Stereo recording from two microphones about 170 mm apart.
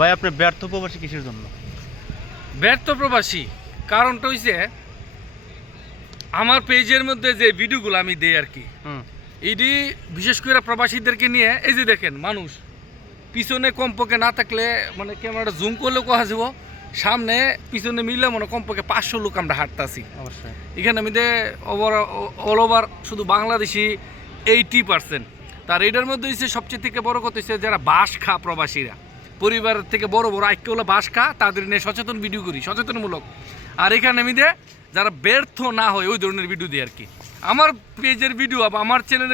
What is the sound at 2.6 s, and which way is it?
A man's voice, 10° right (ahead or behind).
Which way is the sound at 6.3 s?
10° right (ahead or behind).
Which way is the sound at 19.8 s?
15° right (ahead or behind).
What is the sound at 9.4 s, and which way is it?
A man's voice, 20° right (ahead or behind).